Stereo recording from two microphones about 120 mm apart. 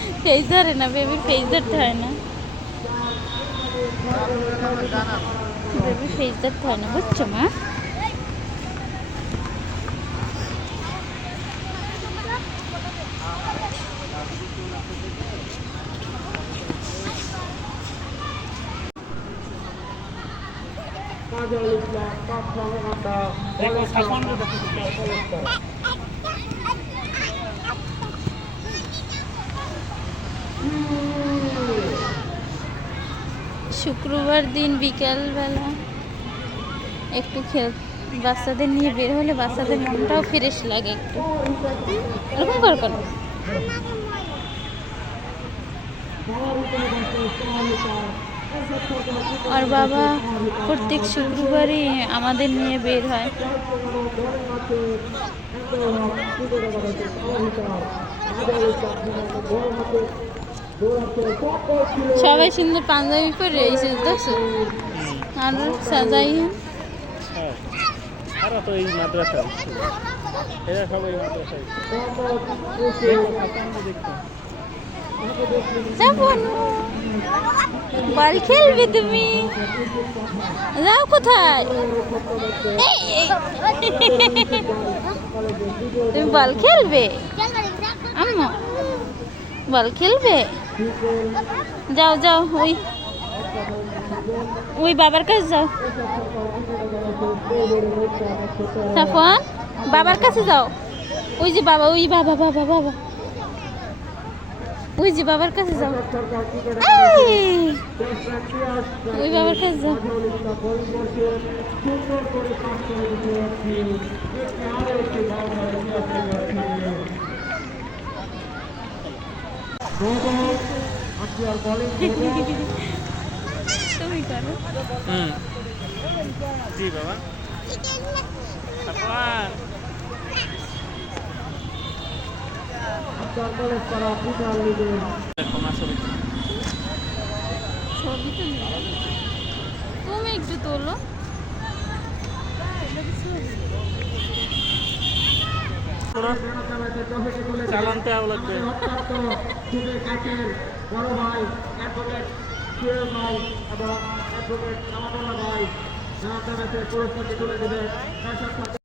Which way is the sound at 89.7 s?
40° right (ahead or behind).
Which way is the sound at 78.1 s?
20° right (ahead or behind).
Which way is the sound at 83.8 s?
60° right (ahead or behind).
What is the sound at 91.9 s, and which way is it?
Speech, 45° right (ahead or behind).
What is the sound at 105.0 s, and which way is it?
Speech, 30° right (ahead or behind).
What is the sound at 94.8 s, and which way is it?
Speech, 65° right (ahead or behind).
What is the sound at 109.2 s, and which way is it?
Speech, 40° right (ahead or behind).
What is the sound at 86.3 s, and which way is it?
Speech, 30° right (ahead or behind).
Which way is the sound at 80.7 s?
35° right (ahead or behind).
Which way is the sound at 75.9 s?
30° right (ahead or behind).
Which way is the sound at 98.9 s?
40° right (ahead or behind).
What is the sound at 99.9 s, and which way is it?
Speech, 30° right (ahead or behind).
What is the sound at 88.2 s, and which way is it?
Speech, 55° right (ahead or behind).